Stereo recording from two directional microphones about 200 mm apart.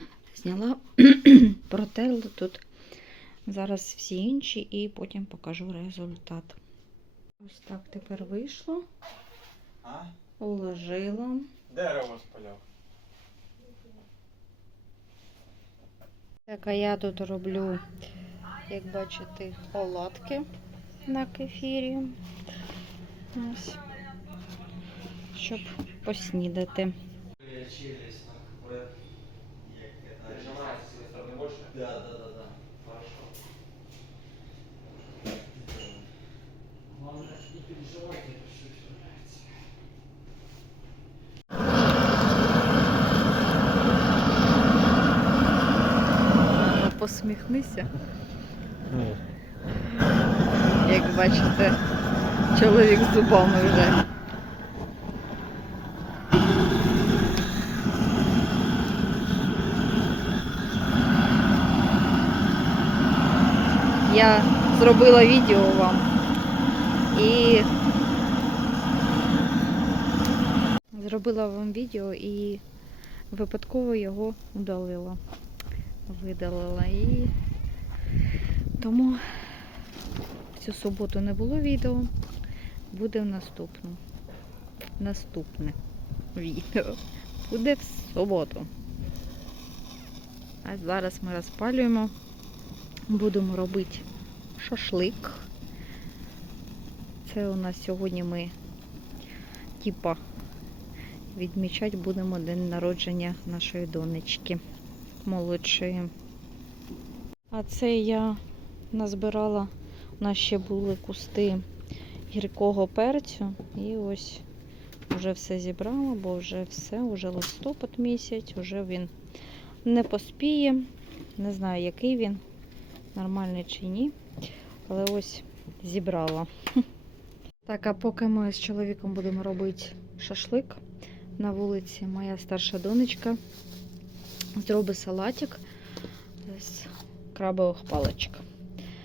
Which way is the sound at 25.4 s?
Centre (ahead or behind).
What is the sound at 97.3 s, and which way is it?
Speech, 5° left (ahead or behind).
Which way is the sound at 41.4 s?
5° left (ahead or behind).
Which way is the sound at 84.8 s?
5° left (ahead or behind).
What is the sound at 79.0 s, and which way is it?
Speech, 10° left (ahead or behind).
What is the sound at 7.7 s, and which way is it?
Speech, 10° right (ahead or behind).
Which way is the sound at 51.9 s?
15° left (ahead or behind).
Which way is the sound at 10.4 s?
10° right (ahead or behind).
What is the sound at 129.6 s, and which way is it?
Speech, 20° left (ahead or behind).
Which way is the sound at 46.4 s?
25° right (ahead or behind).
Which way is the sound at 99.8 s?
5° left (ahead or behind).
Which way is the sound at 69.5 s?
15° left (ahead or behind).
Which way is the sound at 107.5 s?
Centre (ahead or behind).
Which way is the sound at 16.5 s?
Centre (ahead or behind).